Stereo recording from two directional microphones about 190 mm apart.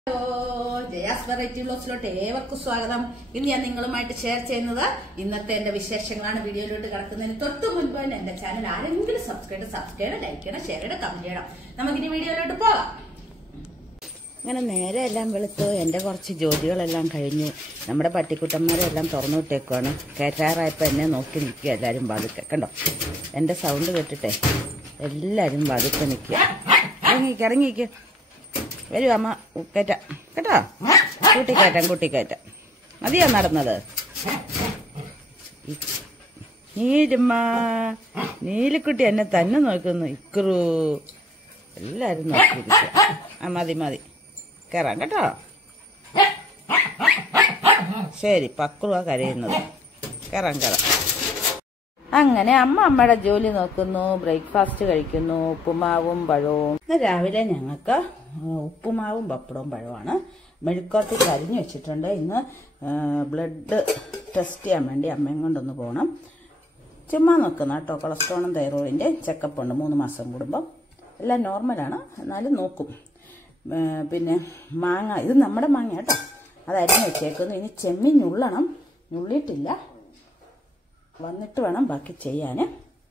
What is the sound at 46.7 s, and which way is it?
Dog, centre (ahead or behind).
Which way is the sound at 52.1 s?
5° left (ahead or behind).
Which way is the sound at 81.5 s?
10° left (ahead or behind).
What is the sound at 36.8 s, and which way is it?
Speech, 5° right (ahead or behind).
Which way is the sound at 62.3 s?
10° left (ahead or behind).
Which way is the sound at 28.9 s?
Centre (ahead or behind).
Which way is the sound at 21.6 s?
Centre (ahead or behind).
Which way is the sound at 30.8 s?
20° left (ahead or behind).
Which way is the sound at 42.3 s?
10° left (ahead or behind).